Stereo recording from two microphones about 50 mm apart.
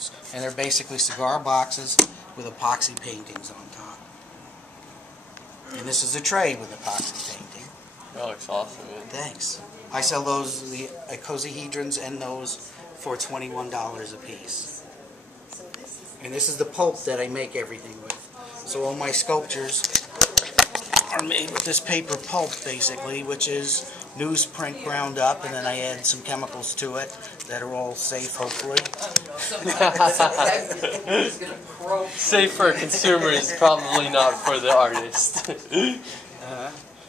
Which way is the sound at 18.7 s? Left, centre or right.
Centre.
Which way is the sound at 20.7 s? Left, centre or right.
Centre.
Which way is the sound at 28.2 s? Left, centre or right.
Centre.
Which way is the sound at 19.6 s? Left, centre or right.
Centre.